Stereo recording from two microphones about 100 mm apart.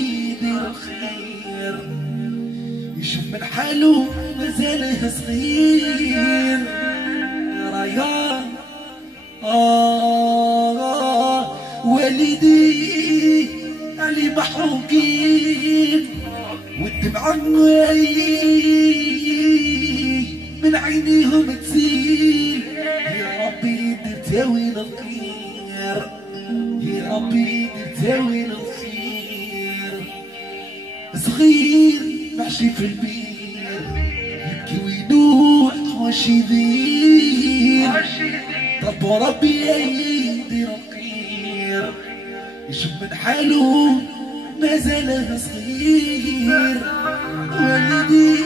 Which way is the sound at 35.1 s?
40° right (ahead or behind).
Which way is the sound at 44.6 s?
30° right (ahead or behind).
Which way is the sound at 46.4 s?
35° right (ahead or behind).